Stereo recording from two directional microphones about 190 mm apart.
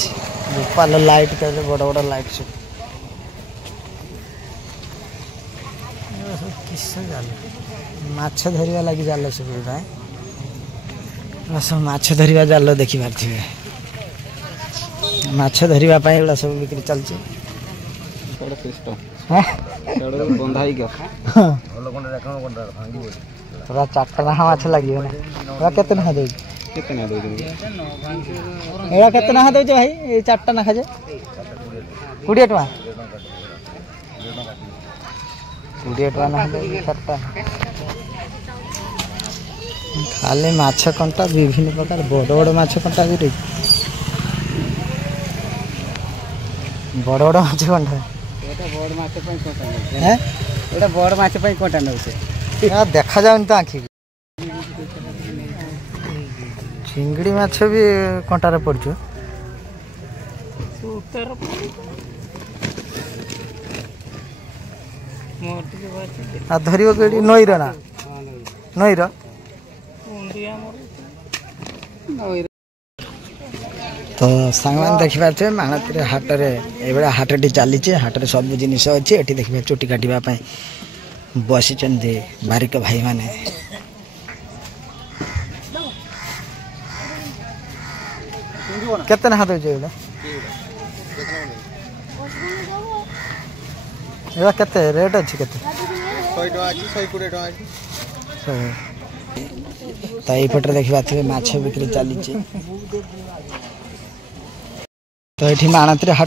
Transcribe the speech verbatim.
पाल light कहते बड़ बड़ लाइट सब किस जाल माछ धरिया लगी जाल सब सब माछ धरिया जाल देखी पारे माछ धरिया एगुड़ा सब बिक्री चलती पूरा चार ना माछ लगे केते ना दे केते ना दे भाई चार्टा ना खाजे कोड़े टका कोड़े टका ना चार्टा खाली माछ कंटा विभिन्न प्रकार बड़ बड़ माछ कंटा भी बड़ बड़ माछ कंटा बड़ माछ कंटा नौ देखा जाऊन तो आखि चिंगड़ी माछ भी कंटार पड़छ धर नईर ना नईर तो सांग मैंने देखिपे महानती हाट में ये हाटटी चली हाट सब जिनस अच्छी ये देखिए चुटी काटापी बसी बारिक भाई माने केते ना दे केते रेट अच्छी केते तो यपटे देखिए माछ बिक्री चली तो ये माणती हाट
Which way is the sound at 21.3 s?
20° left (ahead or behind).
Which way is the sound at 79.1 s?
15° right (ahead or behind).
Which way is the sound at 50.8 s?
45° right (ahead or behind).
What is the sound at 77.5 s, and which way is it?
Speech, 50° right (ahead or behind).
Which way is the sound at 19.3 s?
45° left (ahead or behind).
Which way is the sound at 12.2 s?
25° right (ahead or behind).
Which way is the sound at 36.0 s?
40° left (ahead or behind).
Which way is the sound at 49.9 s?
20° right (ahead or behind).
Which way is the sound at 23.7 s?
20° left (ahead or behind).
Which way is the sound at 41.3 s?
40° left (ahead or behind).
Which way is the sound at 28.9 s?
35° left (ahead or behind).